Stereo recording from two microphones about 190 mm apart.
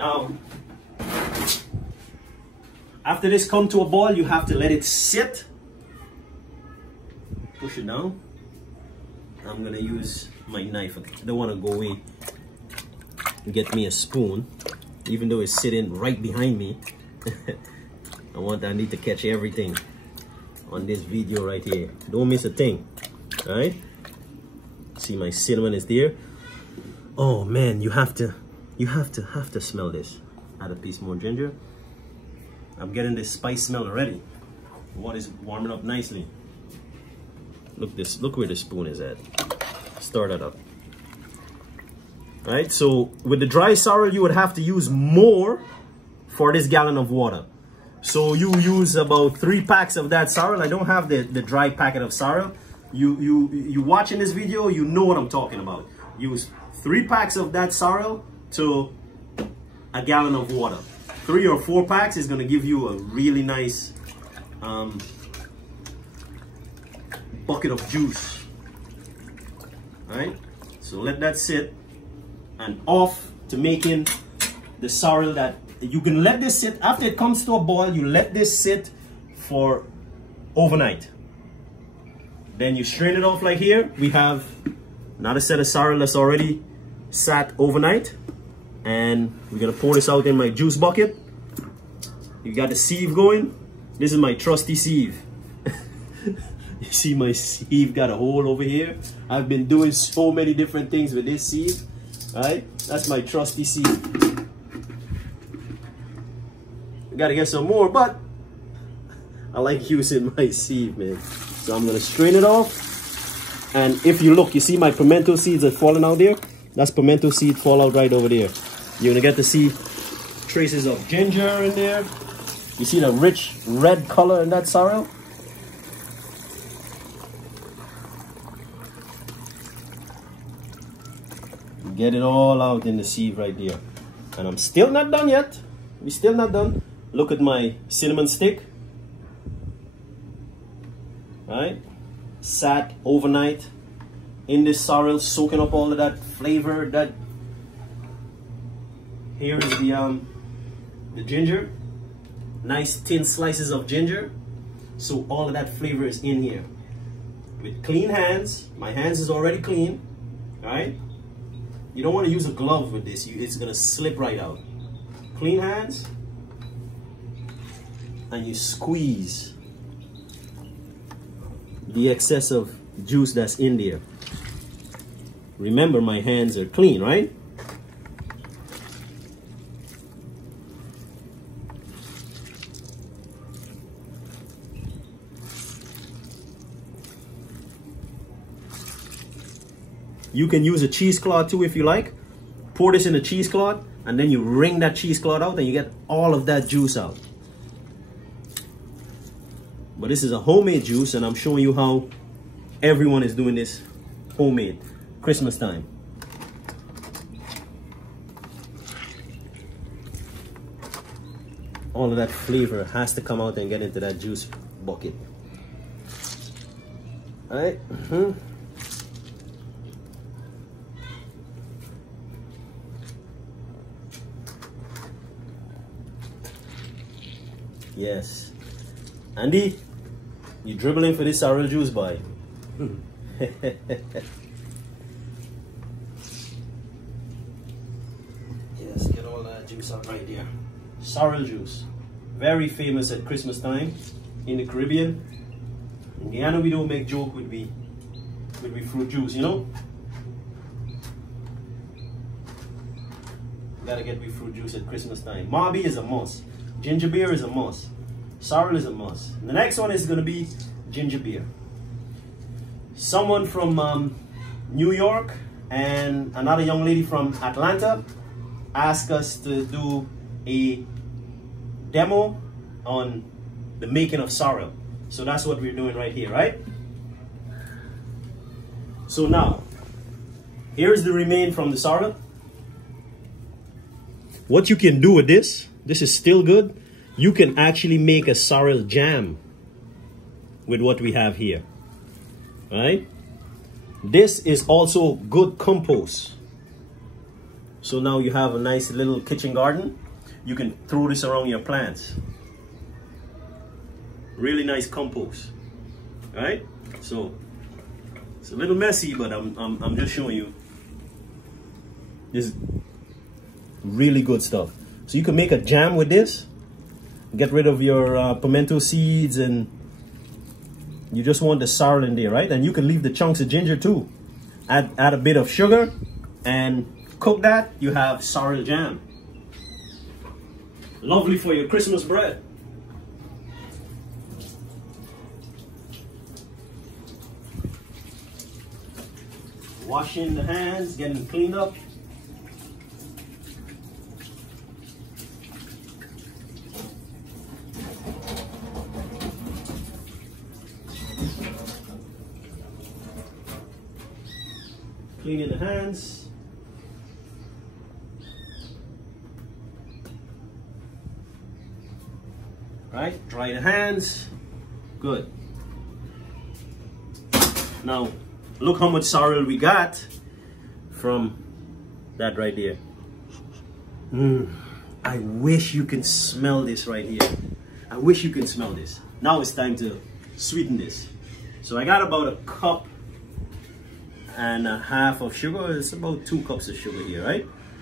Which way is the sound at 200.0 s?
20° left (ahead or behind).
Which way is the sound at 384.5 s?
10° left (ahead or behind).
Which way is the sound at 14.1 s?
20° left (ahead or behind).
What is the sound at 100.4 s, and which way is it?
Speech, 35° left (ahead or behind).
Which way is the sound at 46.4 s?
15° left (ahead or behind).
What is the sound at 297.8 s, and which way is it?
Speech, 30° left (ahead or behind).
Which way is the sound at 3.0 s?
5° left (ahead or behind).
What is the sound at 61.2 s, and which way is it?
Speech, 15° left (ahead or behind).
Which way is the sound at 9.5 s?
15° left (ahead or behind).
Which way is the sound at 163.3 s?
20° left (ahead or behind).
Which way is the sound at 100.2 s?
15° left (ahead or behind).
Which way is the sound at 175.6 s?
30° left (ahead or behind).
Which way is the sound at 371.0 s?
5° left (ahead or behind).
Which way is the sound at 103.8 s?
5° left (ahead or behind).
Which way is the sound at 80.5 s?
50° left (ahead or behind).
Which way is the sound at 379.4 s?
20° left (ahead or behind).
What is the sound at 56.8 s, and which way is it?
Speech, 10° left (ahead or behind).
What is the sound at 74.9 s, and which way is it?
Speech, 30° left (ahead or behind).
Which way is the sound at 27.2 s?
Centre (ahead or behind).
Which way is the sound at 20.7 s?
20° left (ahead or behind).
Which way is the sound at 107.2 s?
15° left (ahead or behind).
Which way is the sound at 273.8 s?
5° left (ahead or behind).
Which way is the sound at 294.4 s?
40° left (ahead or behind).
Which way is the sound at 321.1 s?
20° left (ahead or behind).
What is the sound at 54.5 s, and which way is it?
Speech, 10° left (ahead or behind).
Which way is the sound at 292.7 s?
55° left (ahead or behind).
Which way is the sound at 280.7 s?
15° left (ahead or behind).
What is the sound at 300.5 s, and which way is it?
Speech, 5° left (ahead or behind).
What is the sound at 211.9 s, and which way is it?
Speech, 15° left (ahead or behind).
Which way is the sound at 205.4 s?
20° left (ahead or behind).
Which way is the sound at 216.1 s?
Centre (ahead or behind).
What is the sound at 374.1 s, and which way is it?
Speech, 10° left (ahead or behind).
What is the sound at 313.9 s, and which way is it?
Speech, 20° left (ahead or behind).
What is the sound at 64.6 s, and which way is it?
Speech, 10° left (ahead or behind).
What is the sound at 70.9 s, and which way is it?
Speech, 10° left (ahead or behind).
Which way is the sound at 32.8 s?
10° left (ahead or behind).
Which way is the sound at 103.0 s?
15° left (ahead or behind).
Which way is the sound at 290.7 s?
50° left (ahead or behind).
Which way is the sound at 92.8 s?
5° left (ahead or behind).